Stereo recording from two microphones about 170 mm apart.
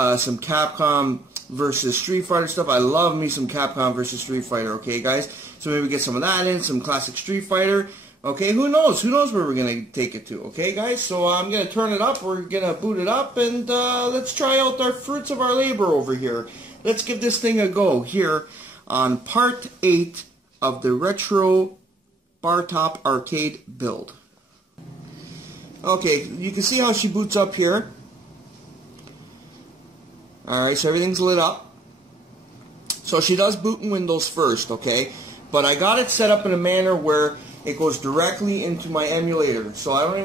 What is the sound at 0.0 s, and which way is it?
Speech, 15° right (ahead or behind).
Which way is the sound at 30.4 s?
20° right (ahead or behind).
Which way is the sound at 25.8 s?
20° right (ahead or behind).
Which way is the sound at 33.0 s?
20° right (ahead or behind).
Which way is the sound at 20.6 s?
10° right (ahead or behind).